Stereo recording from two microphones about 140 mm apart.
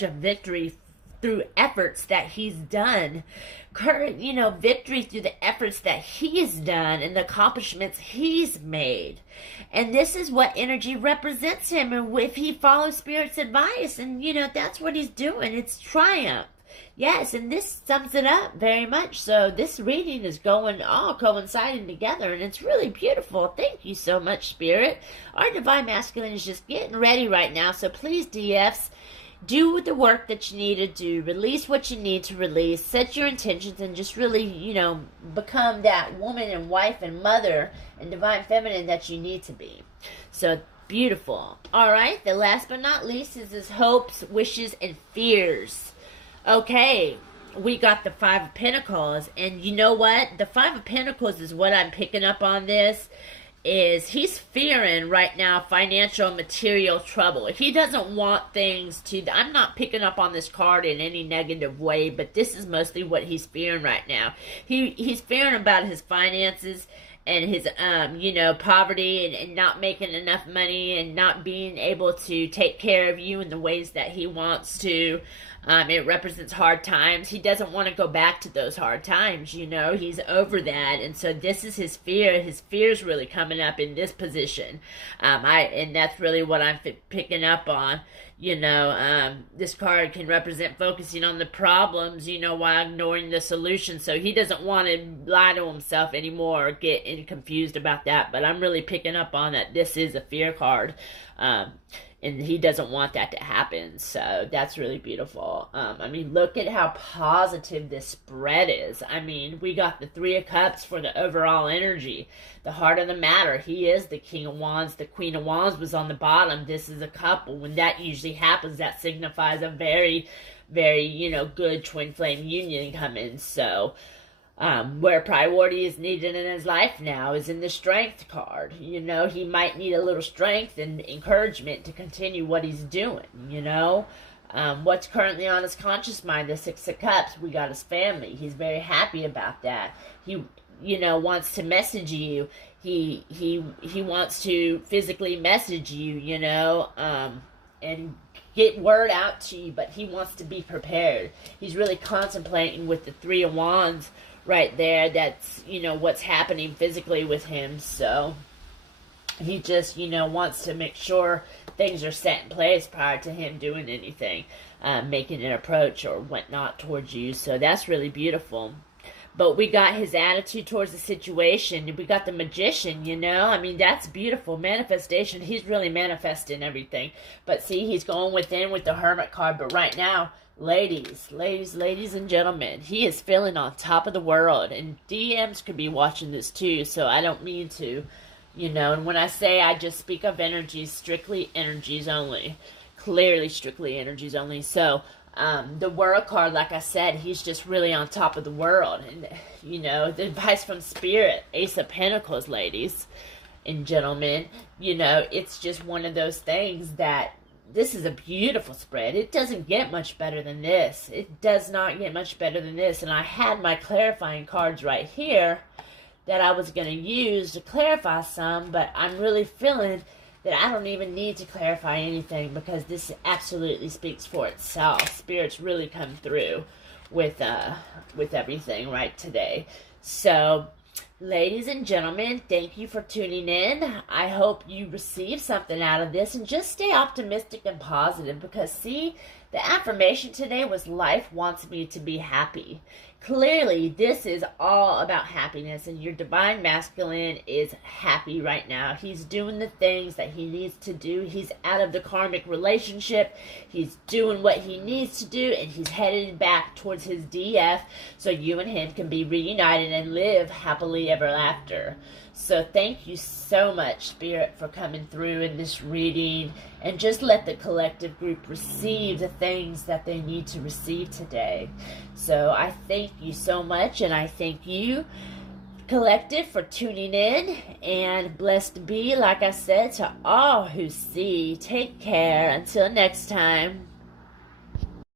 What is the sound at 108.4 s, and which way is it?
Speech, 50° right (ahead or behind).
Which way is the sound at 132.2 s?
50° right (ahead or behind).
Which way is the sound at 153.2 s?
55° right (ahead or behind).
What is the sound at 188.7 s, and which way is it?
Speech, 35° right (ahead or behind).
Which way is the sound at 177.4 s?
40° right (ahead or behind).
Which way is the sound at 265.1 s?
35° right (ahead or behind).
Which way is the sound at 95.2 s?
55° right (ahead or behind).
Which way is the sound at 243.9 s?
50° right (ahead or behind).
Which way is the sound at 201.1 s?
45° right (ahead or behind).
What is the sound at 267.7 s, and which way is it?
A woman's voice, 45° right (ahead or behind).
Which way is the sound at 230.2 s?
45° right (ahead or behind).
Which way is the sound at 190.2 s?
35° right (ahead or behind).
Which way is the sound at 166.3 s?
50° right (ahead or behind).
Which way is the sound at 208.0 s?
40° right (ahead or behind).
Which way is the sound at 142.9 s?
50° right (ahead or behind).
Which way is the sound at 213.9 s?
45° right (ahead or behind).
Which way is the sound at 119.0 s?
50° right (ahead or behind).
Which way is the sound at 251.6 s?
50° right (ahead or behind).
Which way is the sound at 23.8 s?
50° right (ahead or behind).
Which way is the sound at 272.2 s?
45° right (ahead or behind).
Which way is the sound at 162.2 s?
50° right (ahead or behind).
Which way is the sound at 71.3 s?
60° right (ahead or behind).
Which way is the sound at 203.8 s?
35° right (ahead or behind).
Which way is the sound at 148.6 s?
45° right (ahead or behind).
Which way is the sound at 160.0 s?
40° right (ahead or behind).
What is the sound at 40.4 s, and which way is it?
Speech, 55° right (ahead or behind).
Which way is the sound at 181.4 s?
45° right (ahead or behind).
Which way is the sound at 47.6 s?
55° right (ahead or behind).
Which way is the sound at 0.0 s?
75° right (ahead or behind).